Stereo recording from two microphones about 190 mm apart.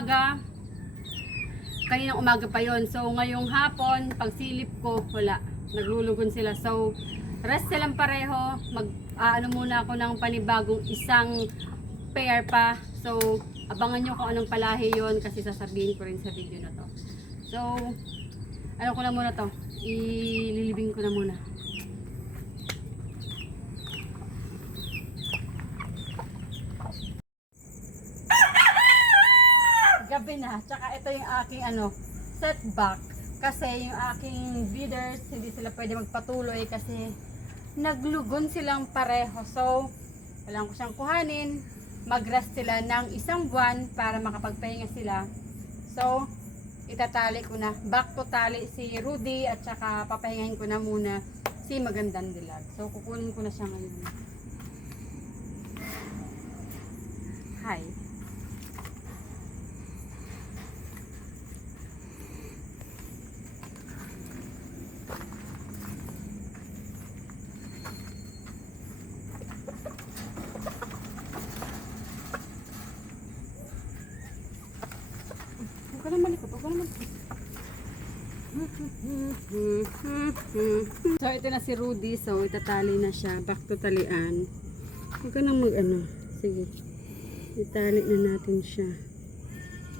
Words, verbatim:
Umaga, kaninang umaga pa yon. So ngayong hapon, pagsilip ko, wala, naglulugon sila. So rest silang pareho. Mag uh, ano muna ako ng panibagong isang pair pa. So abangan nyo kung anong palahi yon, kasi sasabihin ko rin sa video na to. So ano ko na muna to, ililibing ko na muna. Gabi na, tsaka ito yung aking ano, setback, kasi yung aking breeders hindi sila pwede magpatuloy kasi naglugon silang pareho. So kailangan ko siyang kuhanin, mag-rest sila ng isang buwan para makapagpahinga sila. So itatali ko na, back to tali si Rudy, at saka papahingahin ko na muna si Magandang Dilag. So kukunin ko na siya ngayon. Hi. Huwag ka na malikot, huwag ka na malikot. So ito na si Rudy, so itatali na siya, back to talian. Huwag ka nang mag ano, sige, itali na natin siya.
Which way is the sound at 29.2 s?
25° right (ahead or behind).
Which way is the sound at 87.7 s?
40° left (ahead or behind).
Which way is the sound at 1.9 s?
5° right (ahead or behind).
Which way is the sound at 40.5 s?
15° left (ahead or behind).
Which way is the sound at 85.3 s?
35° left (ahead or behind).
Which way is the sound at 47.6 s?
20° left (ahead or behind).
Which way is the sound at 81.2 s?
20° left (ahead or behind).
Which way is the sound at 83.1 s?
40° left (ahead or behind).